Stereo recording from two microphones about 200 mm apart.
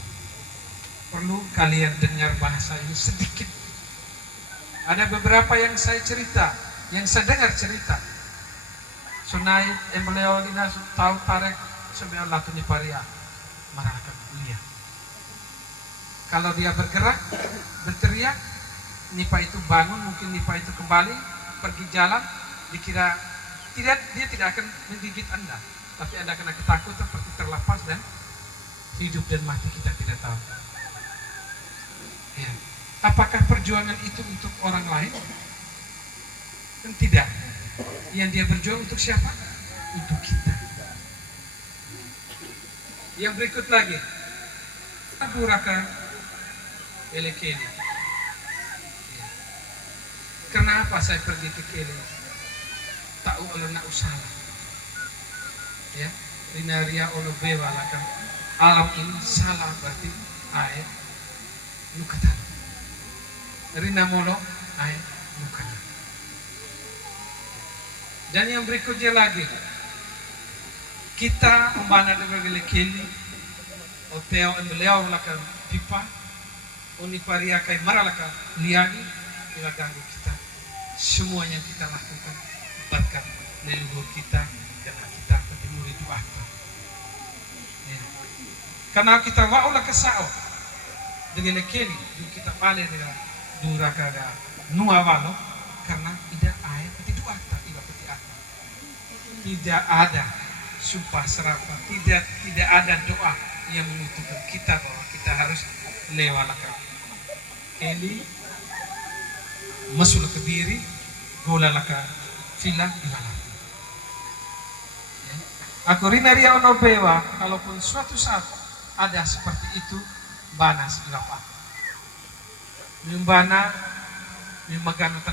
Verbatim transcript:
Perlu kalian dengar bahasa ini sedikit. Ada beberapa yang saya cerita, yang saya dengar cerita. Sunai embeleo dina tahu tarek sebelah latunya paria marakan ulia. Kalau dia bergerak, berteriak, nipa itu bangun, mungkin nipa itu kembali pergi jalan, dikira tidak, dia tidak akan menggigit Anda, tapi Anda kena ketakutan seperti terlepas dan hidup dan mati kita tidak tahu. Ya. Apakah perjuangan itu untuk orang lain? Dan tidak. Yang dia berjuang untuk siapa? Untuk kita. Yang berikut lagi, Abu Raka Elekeli. Ya. Kenapa saya pergi ke Keli? Tak ulah nak usaha. Ya, rinaria ono bewa lakam. Alam ini salah berarti air nukatan. Rina molo air nukatan. Dan yang berikutnya lagi, kita membana dengan keli, oteo embeleo lakam pipa, uniparia kai maralaka liani, ila ganggu kita. Semua yang kita lakukan berkat leluhur kita karena kita berjemur itu akta. Ya. Karena kita waulah kesao dengan keli, kita balik dengan duraka ga nuawalo karena tidak air itu akta. Tidak ada sumpah serapah, tidak tidak ada doa yang menuntut kita bahwa kita harus lewalakan. Keli masul kebiri, golalaka filah ibalah. Ya. Aku rinaria ono bewa, kalaupun suatu saat ada seperti itu, banas ilapa. Mimbana, mimagan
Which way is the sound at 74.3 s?
50° right (ahead or behind).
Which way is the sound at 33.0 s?
35° right (ahead or behind).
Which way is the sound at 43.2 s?
60° right (ahead or behind).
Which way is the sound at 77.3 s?
40° right (ahead or behind).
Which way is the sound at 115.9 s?
25° right (ahead or behind).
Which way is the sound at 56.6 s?
60° right (ahead or behind).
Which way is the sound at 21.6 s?
5° right (ahead or behind).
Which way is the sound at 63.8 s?
60° right (ahead or behind).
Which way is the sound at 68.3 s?
55° right (ahead or behind).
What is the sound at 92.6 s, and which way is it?
A man's voice, 40° right (ahead or behind).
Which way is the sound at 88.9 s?
30° right (ahead or behind).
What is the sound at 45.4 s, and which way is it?
A man's voice, 60° right (ahead or behind).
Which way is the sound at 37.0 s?
45° right (ahead or behind).